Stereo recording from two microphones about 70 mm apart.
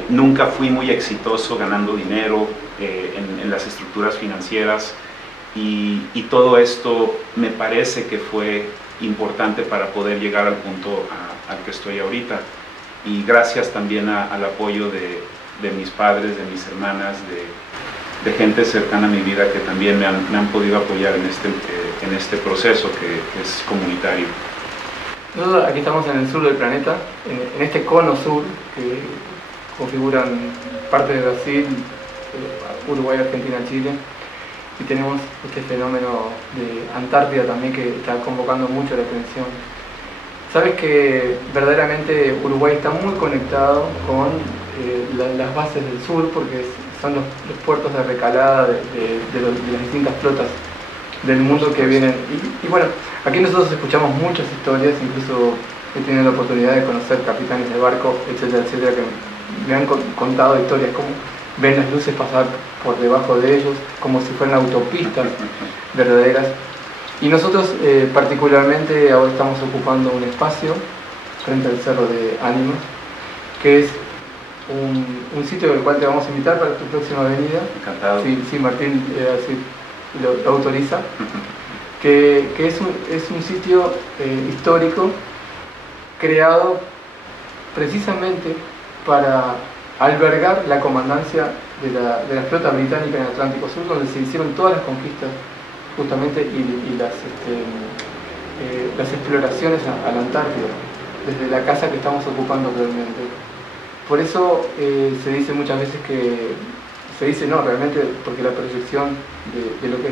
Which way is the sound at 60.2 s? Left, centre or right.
Centre.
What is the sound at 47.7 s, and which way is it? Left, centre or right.
Speech, centre.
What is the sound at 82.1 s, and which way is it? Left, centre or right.
Speech, right.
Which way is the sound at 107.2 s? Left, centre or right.
Centre.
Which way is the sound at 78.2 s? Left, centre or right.
Right.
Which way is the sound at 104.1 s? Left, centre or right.
Centre.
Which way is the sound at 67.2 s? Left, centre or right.
Centre.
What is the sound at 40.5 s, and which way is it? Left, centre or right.
Speech, centre.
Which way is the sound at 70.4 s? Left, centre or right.
Right.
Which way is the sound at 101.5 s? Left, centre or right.
Centre.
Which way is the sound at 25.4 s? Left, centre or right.
Centre.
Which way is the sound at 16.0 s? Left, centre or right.
Centre.